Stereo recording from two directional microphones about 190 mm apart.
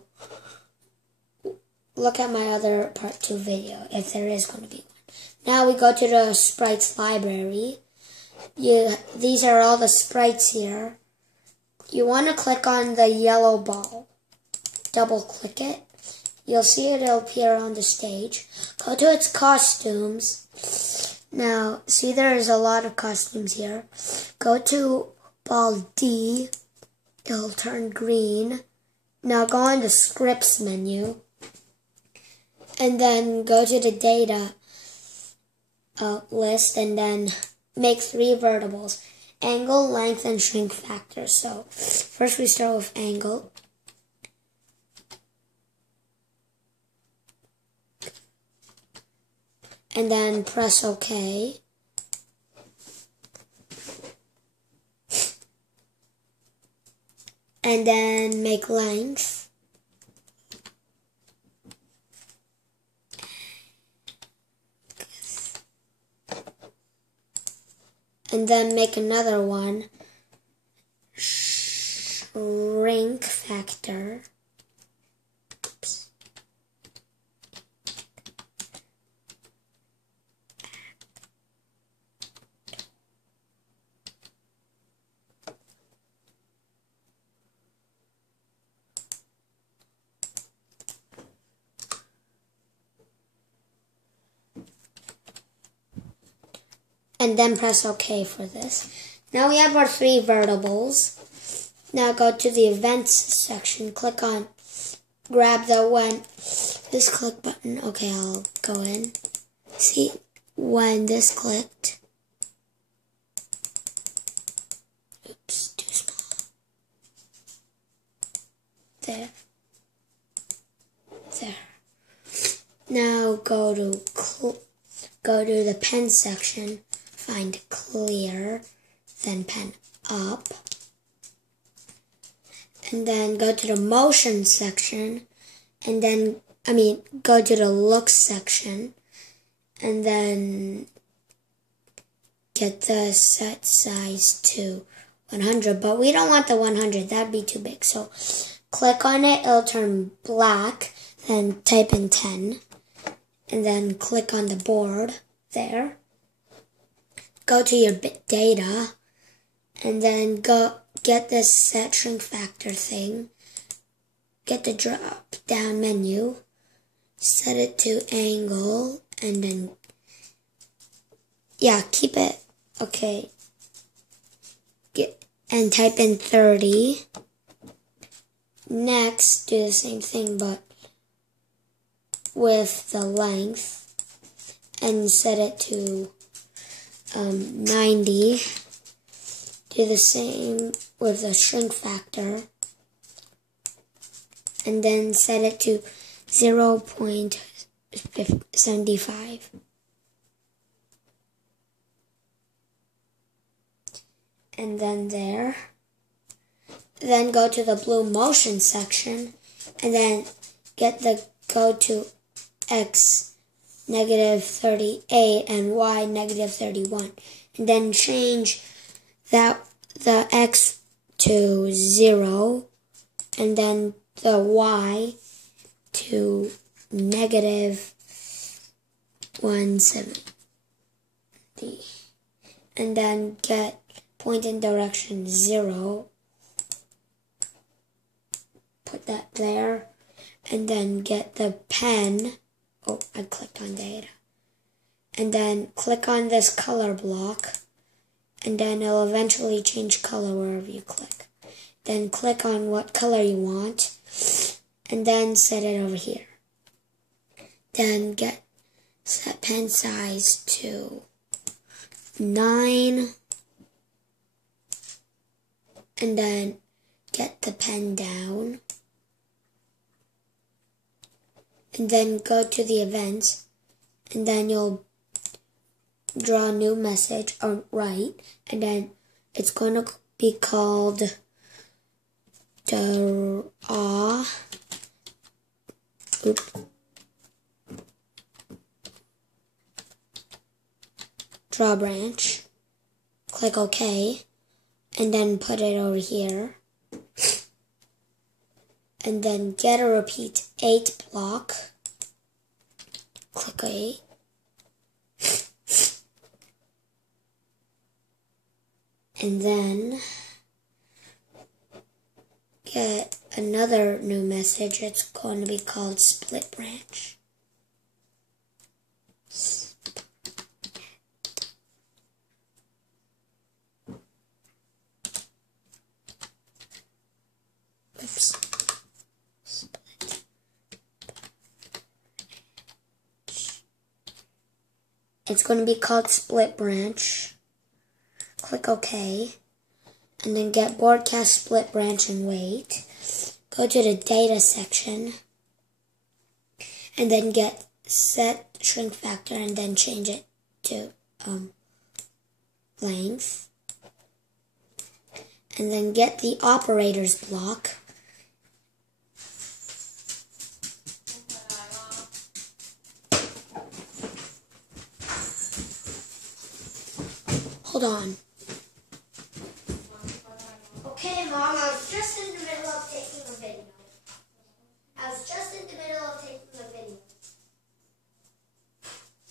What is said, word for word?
look at my other part two video, if there is going to be one. Now we go to the sprites library. You, these are all the sprites here. You want to click on the yellow ball. Double click it. You'll see it, it'll appear on the stage. Go to its costumes. Now, see there is a lot of costumes here. Go to ball D. It'll turn green. Now go on the scripts menu. And then go to the data uh, list and then make three variables. Angle, length, and shrink factor. So first we start with angle. And then press OK. And then make length. And then make another one. Shrink factor. Oops. And then press OK for this. Now we have our three variables. Now go to the events section. Click on, grab the when, this click button. Okay, I'll go in. See, when this clicked. Oops, too small. There. There. Now go to, go to the pen section. Find clear, then pen up, and then go to the motion section, and then, I mean, go to the looks section, and then get the set size to one hundred, but we don't want the one hundred, that'd be too big, so click on it, it'll turn black, then type in ten, and then click on the board, there. Go to your bit data, and then go get this set shrink factor thing. Get the drop down menu, set it to angle, and then, yeah, keep it, okay. Get, and type in thirty. Next, do the same thing, but with the length, and set it to Um, ninety. Do the same with the shrink factor, and then set it to zero point seven five. and then there. Then go to the blue motion section, and then get the go to X negative thirty-eight and Y negative thirty-one. And then change that the X to zero, and then the Y to negative one seventy. And then get point in direction zero. Put that there. And then get the pen. Oh, I clicked on data. And then click on this color block. And then it'll eventually change color wherever you click. Then click on what color you want. And then set it over here. Then get set pen size to nine. And then get the pen down. And then go to the events. And then you'll draw a new message or write. And then it's going to be called draw. Oops. Draw branch. Click OK. And then put it over here. And then get a repeat eight block. Click eight. And then get another new message. It's going to be called split branch. Oops. Split. It's going to be called split branch. Click OK. And then get broadcast split branch and wait. Go to the data section. And then get set shrink factor and then change it to um, length. And then get the operators block. Hold on. Okay, Mom, I was just in the middle of taking a video. I was just in the middle of taking a video.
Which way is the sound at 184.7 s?
25° right (ahead or behind).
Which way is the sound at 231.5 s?
50° right (ahead or behind).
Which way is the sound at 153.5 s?
45° right (ahead or behind).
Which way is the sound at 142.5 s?
40° right (ahead or behind).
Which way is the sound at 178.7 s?
30° right (ahead or behind).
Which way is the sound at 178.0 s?
30° right (ahead or behind).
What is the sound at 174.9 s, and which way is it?
A woman's voice, 50° right (ahead or behind).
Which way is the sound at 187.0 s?
40° right (ahead or behind).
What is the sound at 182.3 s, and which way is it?
Speech, 25° right (ahead or behind).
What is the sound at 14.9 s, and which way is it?
Speech, 20° right (ahead or behind).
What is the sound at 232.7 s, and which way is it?
Speech, 45° right (ahead or behind).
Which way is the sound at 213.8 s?
30° right (ahead or behind).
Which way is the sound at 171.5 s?
45° right (ahead or behind).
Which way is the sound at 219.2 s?
40° right (ahead or behind).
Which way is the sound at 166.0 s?
50° right (ahead or behind).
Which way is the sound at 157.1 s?
50° right (ahead or behind).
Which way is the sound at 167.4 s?
60° right (ahead or behind).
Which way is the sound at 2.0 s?
30° right (ahead or behind).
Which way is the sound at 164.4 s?
50° right (ahead or behind).